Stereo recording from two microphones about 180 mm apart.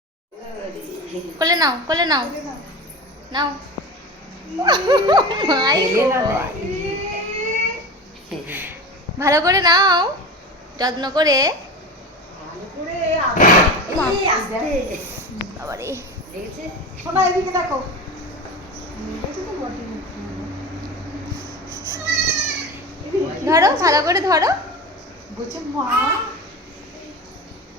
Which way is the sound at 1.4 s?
20° right (ahead or behind).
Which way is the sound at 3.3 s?
25° right (ahead or behind).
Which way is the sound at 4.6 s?
25° right (ahead or behind).